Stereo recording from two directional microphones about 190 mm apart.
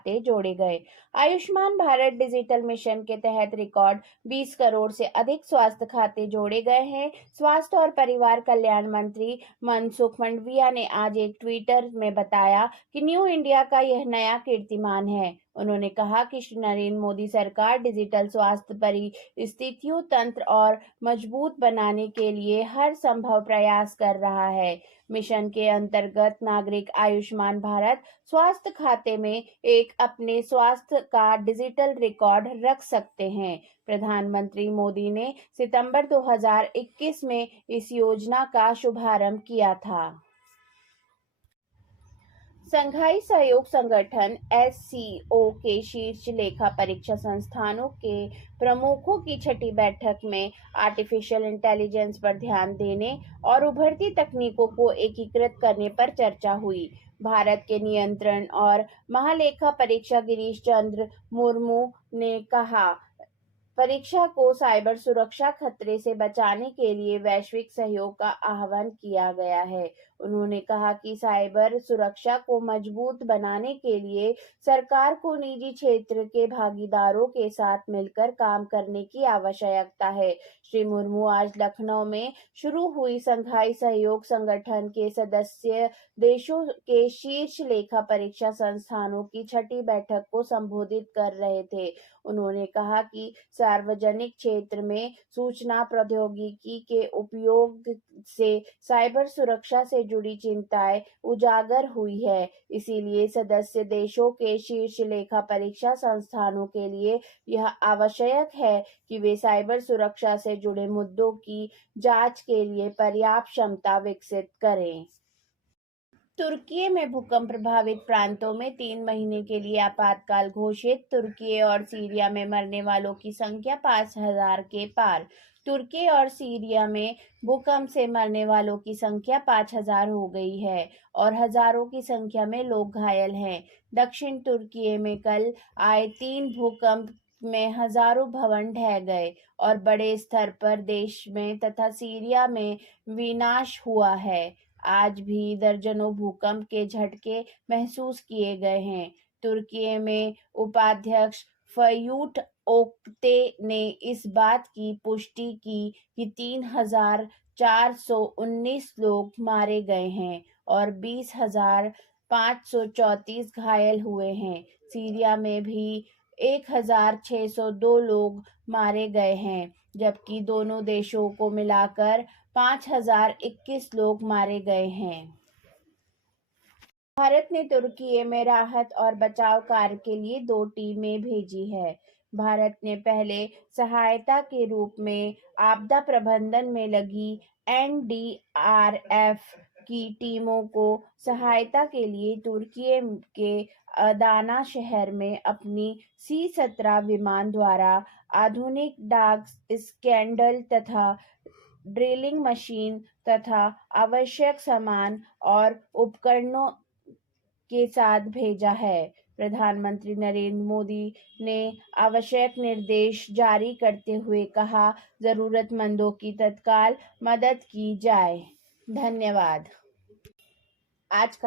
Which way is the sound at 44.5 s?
35° right (ahead or behind).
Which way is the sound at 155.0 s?
35° right (ahead or behind).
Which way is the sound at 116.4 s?
35° right (ahead or behind).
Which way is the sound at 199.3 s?
45° right (ahead or behind).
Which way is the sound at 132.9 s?
35° right (ahead or behind).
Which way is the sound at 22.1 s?
45° right (ahead or behind).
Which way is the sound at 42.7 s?
40° right (ahead or behind).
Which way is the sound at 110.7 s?
40° right (ahead or behind).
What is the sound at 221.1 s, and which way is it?
A woman's voice, 40° right (ahead or behind).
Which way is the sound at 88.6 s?
40° right (ahead or behind).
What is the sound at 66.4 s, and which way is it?
Speech, 40° right (ahead or behind).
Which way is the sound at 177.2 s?
40° right (ahead or behind).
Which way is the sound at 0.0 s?
40° right (ahead or behind).